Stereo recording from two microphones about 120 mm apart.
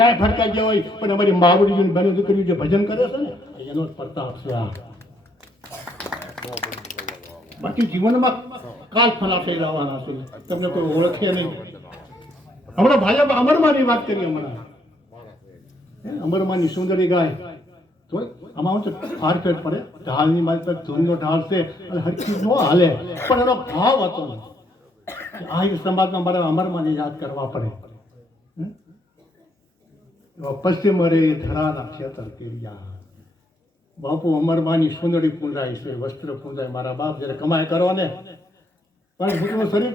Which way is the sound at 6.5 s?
80° left.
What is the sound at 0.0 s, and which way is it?
A man's voice, 40° left (ahead or behind).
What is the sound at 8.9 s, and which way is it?
A man's voice, 40° right (ahead or behind).